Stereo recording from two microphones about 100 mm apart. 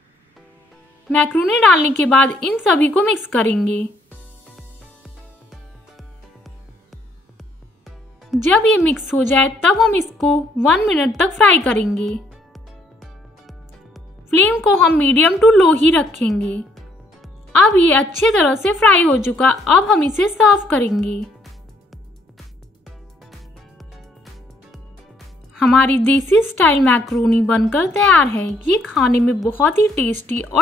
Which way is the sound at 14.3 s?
15° left (ahead or behind).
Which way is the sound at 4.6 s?
Centre (ahead or behind).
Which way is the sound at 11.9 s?
Centre (ahead or behind).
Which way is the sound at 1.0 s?
10° left (ahead or behind).